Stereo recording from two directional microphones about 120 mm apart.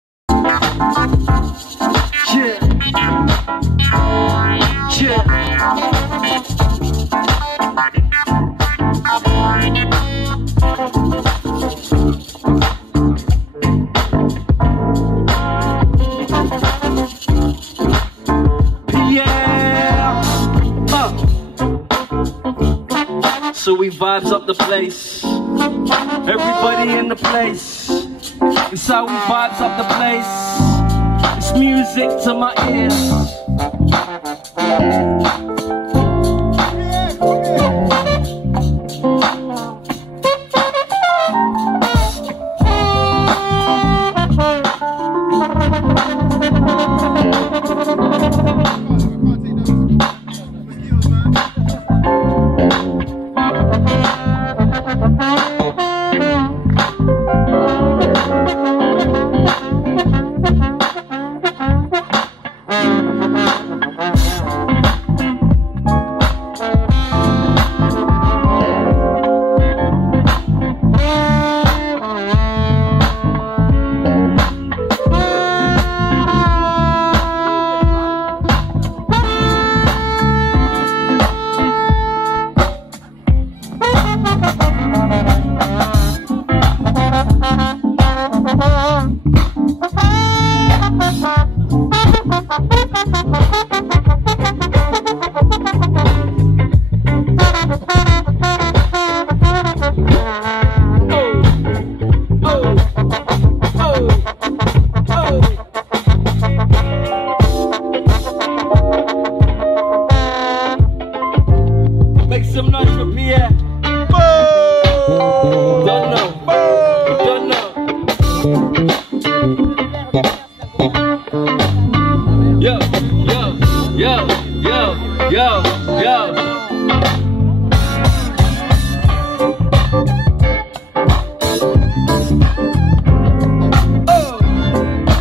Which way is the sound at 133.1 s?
35° right (ahead or behind).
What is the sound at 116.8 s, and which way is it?
Music, centre (ahead or behind).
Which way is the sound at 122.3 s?
30° right (ahead or behind).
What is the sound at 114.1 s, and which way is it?
Music, centre (ahead or behind).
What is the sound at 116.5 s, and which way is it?
Music, 30° right (ahead or behind).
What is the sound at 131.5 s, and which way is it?
Music, 35° right (ahead or behind).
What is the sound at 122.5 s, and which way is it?
Music, 5° right (ahead or behind).